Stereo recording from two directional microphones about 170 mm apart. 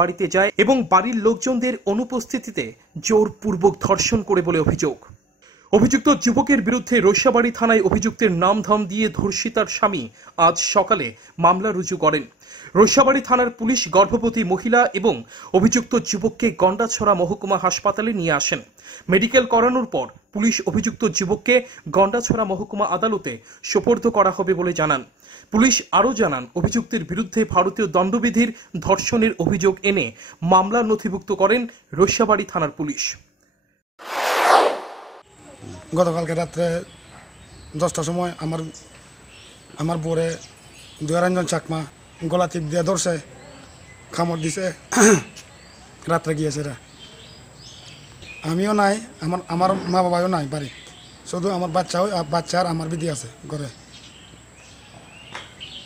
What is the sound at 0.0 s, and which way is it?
A man's voice, 20° right (ahead or behind).